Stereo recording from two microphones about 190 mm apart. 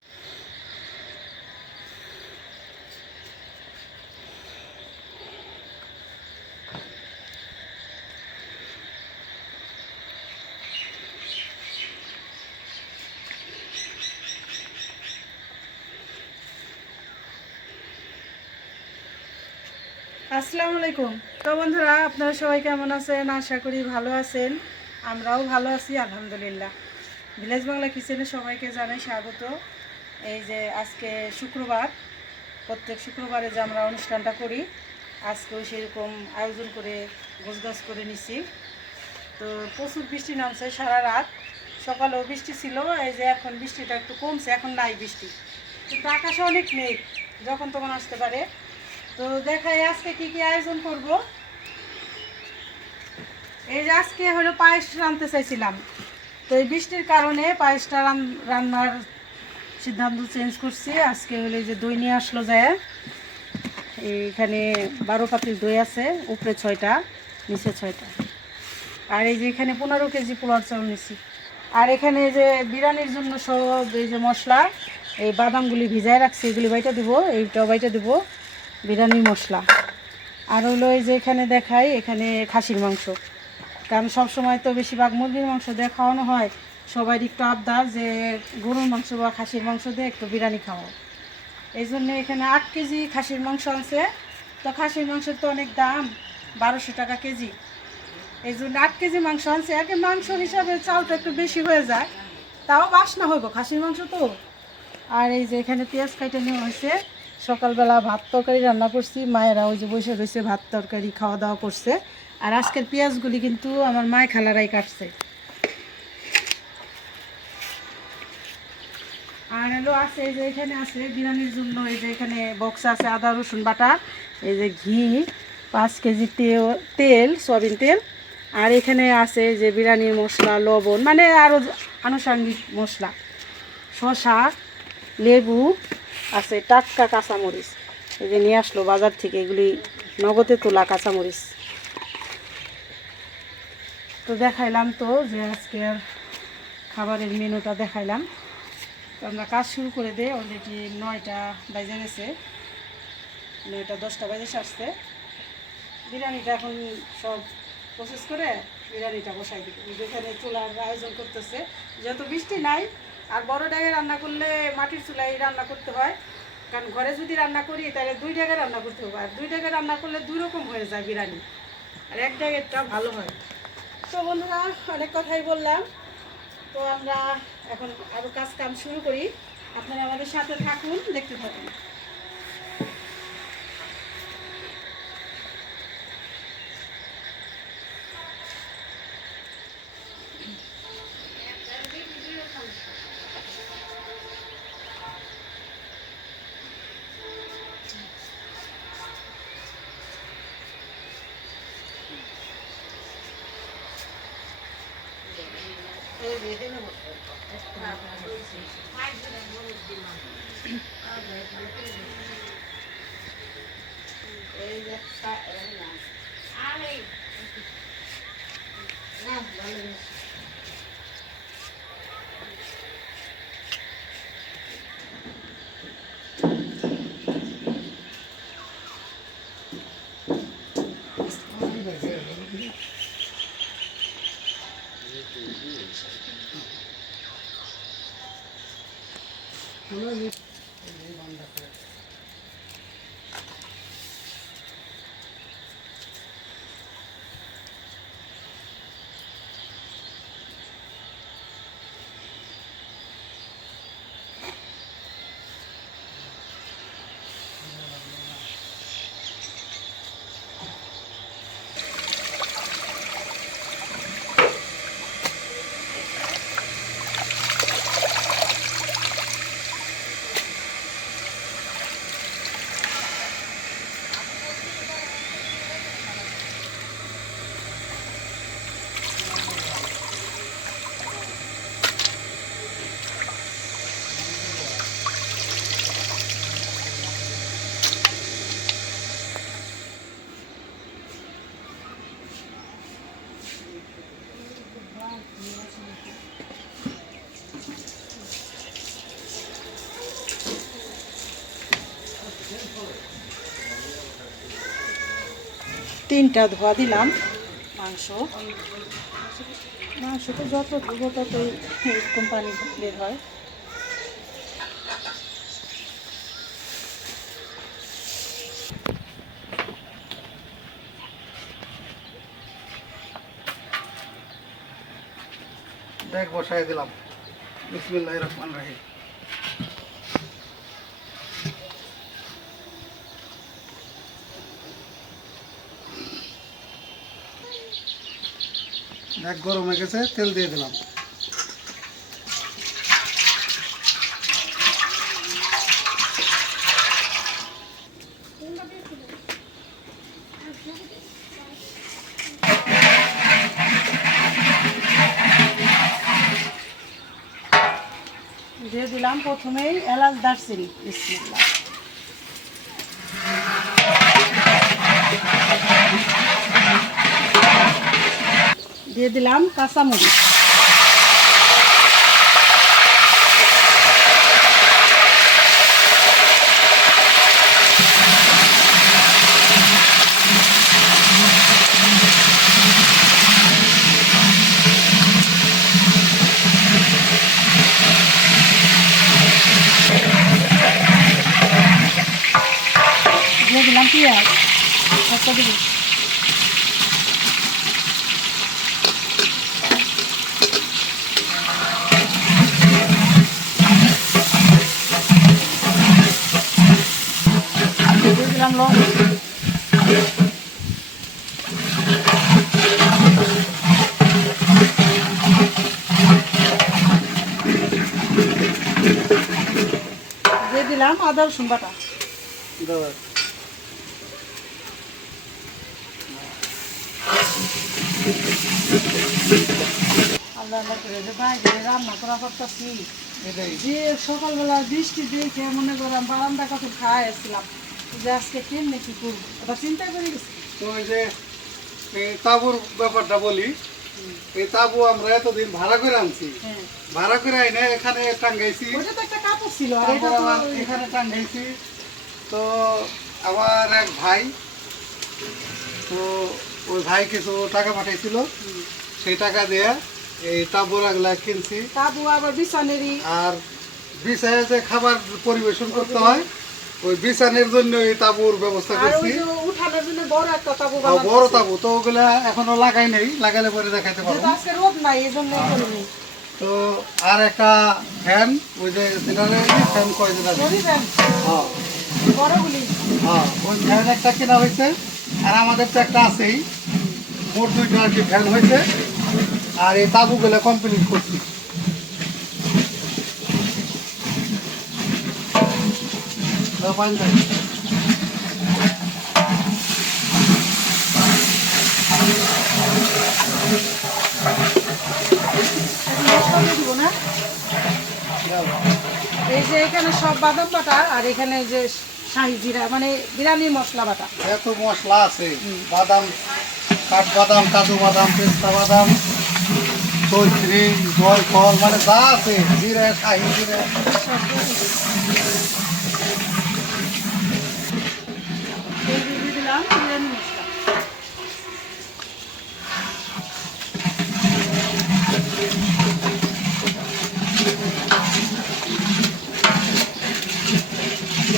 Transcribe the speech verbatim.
আসসালামু আলাইকুম। তো বন্ধুরা, আপনারা সবাই কেমন আছেন? আশা করি ভালো আছেন। আমরাও ভালো আছি আলহামদুলিল্লাহ। ভিলেজ বাংলা কিচেনে সবাইকে জানাই স্বাগত। এই যে আজকে শুক্রবার, প্রত্যেক শুক্রবারে যে আমরা অনুষ্ঠানটা করি, আজকেও সেরকম আয়োজন করে গোছগাছ করে নিছি। তো প্রচুর বৃষ্টি নামছে সারা রাত, সকালেও বৃষ্টি ছিল। এই যে এখন বৃষ্টিটা একটু কমছে, এখন নাই বৃষ্টি, কিন্তু আকাশে অনেক মেঘ, যখন তখন আসতে পারে। তো দেখাই আজকে কি কি আয়োজন করব। এই যে আজকে হলো পায়েস রাঁধতে চাইছিলাম, তো এই বৃষ্টির কারণে পায়েসটা রান্নার সিদ্ধান্ত চেঞ্জ করছি। আজকে হলো যে দই নিয়ে আসলো যায়, এইখানে বারো পাতিল দই আছে, উপরে ছয়টা নিচে ছয়টা। আর এই যে এখানে পনেরো কেজি পোলার চাউল নিছি। আর এখানে যে বিরিয়ানির জন্য সব এই যে মশলা, এই বাদামগুলি ভিজায় রাখছি, এগুলি বাইটা দেবো, এইটাও বাইটা দেবো, বিরিয়ানির মশলা। আর হলো এই যে এখানে দেখাই, এখানে খাসির মাংস, কারণ সব সময় তো বেশিরভাগ মুরগির মাংস দিয়ে খাওয়ানো হয়। সবাই একটু আবদার যে গরুর মাংস বা খাসির মাংস দিয়ে একটু বিরিয়ানি খাওয়াও, এই জন্য এখানে আট কেজি খাসির মাংস আছে। তো খাসির মাংসের তো অনেক দাম, বারোশো টাকা কেজি, এই জন্য আট কেজি মাংস আনছে। একে মাংস হিসাবে চালটা একটু বেশি হয়ে যায়, তাও বাসনা হইব, খাসির মাংস তো। আর এই যে এখানে পেঁয়াজ কাটে নেওয়া হয়েছে। সকালবেলা ভাত তরকারি রান্না করছি, মায়েরা ওই যে বসে রয়েছে ভাত তরকারি খাওয়া দাওয়া করছে। আর আজকের পেঁয়াজগুলি কিন্তু আমার মায় খালারাই কাটছে। আর হলো আছে এই যে এখানে আছে বিরিয়ানির জন্য, এই যে এখানে বক্স আছে আদা রসুন বাটা, এই যে ঘি, পাঁচ কেজি তেল তেল সয়াবিন তেল। আর এখানে আছে যে বিরিয়ানির মশলা, লবণ, মানে আরও আনুষঙ্গিক মশলা, শসা, লেবু আছে, টাটকা কাঁচামরিচ এই যে নিয়ে আসলো বাজার থেকে, এগুলি নগদে তোলা কাঁচামরিচ। তো দেখাইলাম তো যে আজকের খাবারের মেনুটা দেখাইলাম। তো আমরা কাজ শুরু করে দিই, অলরেডি নয়টা বাজে গেছে, নয়টা দশটা বাজে আসছে। বিরিয়ানিটা এখন সব প্রসেস করে বিরিয়ানিটা বসাই দিব। যেখানে চুলার আয়োজন করতেছে, যেহেতু বৃষ্টি নাই, আর বড় ড্যাগে রান্না করলে মাটির চুলায় রান্না করতে হয়, কারণ ঘরে যদি রান্না করি তাহলে দুই ড্যাগে রান্না করতে হবে। আর দুই ড্যাগে রান্না করলে দুই রকম হয়ে যায় বিরিয়ানি, আর এক ড্যাগেরটা ভালো হয়। তো বন্ধুরা, অনেক কথাই বললাম, তো আমরা এখন আরও কাজ কাম শুরু করি। আপনারা আমাদের সাথে থাকুন, দেখতে থাকুন। তিনটা ধোয়া দিলাম মাংস মাংস তো যত ধোবো ততই এরকম পানি বের হয়। দেখ বসাই দিলাম। বিসমিল্লাহির রহমানির রহিম। দেখ গরম হয়ে গেছে, তেল দিয়ে দিলাম। দিয়ে দিলাম প্রথমেই এলাচ দারচিনি। বিসমিল্লাহ। দিয়ে দিলাম কাঁচামরিচ। দিয়ে দিলাম পেঁয়াজ। একটা দিব। লবণ। দিয়ে দিলাম আদা রসুন বাটা। আল্লাহ আল্লাহ করে বাইরে রান্না করা করতেছি। যে সকালবেলা বৃষ্টি দেখে মনে করলাম বারান্দা কত খাই আসছিলাম যে আজকে কেমনে কি করবো ওটা চিন্তা করে গেছি। ওই যে তাঁবুর ব্যাপারটা বলি, এই তাঁবু আমরা এতদিন ভাড়া করে আনছি, ভাড়া করে আইনে এখানে টাঙ্গাইছি। ওটা তো একটা কাপড় ছিল এখানে টাঙ্গাইছি। তো আমার এক ভাই, তো ওই ভাই কিছু টাকা পাঠাইছিল, সেই টাকা দিয়ে এই তাঁবুরাগুলা কিনছি। তাঁবু আবার বিছানেরই, আর বিছানে যে খাবার পরিবেশন করতে হয় ওই বিছানের জন্য এই তাঁবুর ব্যবস্থা করছি। উঠানোর জন্য বড় একটা তাঁবু, বড় তাঁবু। তো ওগুলা এখনো লাগাই নাই, লাগালে পরে দেখাইতে পারবো। আজকে রোদ নাই এজন্য করিনি। তো আর একটা ফ্যান, ওই যে যেটারে ফ্যান কয় যেটা, হ্যাঁ বড়গুলি, হ্যাঁ ওই ফ্যান একটা কেনা হয়েছে। আর আমাদের তো একটা আছেই, মোট দুইটা আর কি ফ্যান হয়েছে। আর এই তাঁবুগুলো কমপ্লিট করছি। এই যে এখানে সব বাদাম বাটা, আর এখানে যে শাহি জিরা মানে বিরিয়ানির মশলা বাটা। এত মশলা আছে, বাদাম, কাঠবাদাম, কাজু বাদাম, পেস্তা বাদাম, চৈত্রী, জয়ফল, মানে যা আছে, জিরা, শাহি জিরা। বিরিয়ানি মশলা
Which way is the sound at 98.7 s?
5° right (ahead or behind).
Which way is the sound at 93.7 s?
Centre (ahead or behind).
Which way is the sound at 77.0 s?
5° right (ahead or behind).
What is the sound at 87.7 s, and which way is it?
Speech, 5° right (ahead or behind).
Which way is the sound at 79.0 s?
15° right (ahead or behind).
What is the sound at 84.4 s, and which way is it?
Speech, centre (ahead or behind).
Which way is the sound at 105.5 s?
Centre (ahead or behind).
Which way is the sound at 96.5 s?
5° right (ahead or behind).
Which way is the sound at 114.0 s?
45° left (ahead or behind).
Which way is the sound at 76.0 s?
15° left (ahead or behind).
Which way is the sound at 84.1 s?
15° right (ahead or behind).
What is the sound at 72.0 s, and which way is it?
Speech, centre (ahead or behind).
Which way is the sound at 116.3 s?
45° left (ahead or behind).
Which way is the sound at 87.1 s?
15° left (ahead or behind).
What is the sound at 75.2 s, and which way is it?
Speech, 5° left (ahead or behind).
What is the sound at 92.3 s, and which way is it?
Speech, 5° left (ahead or behind).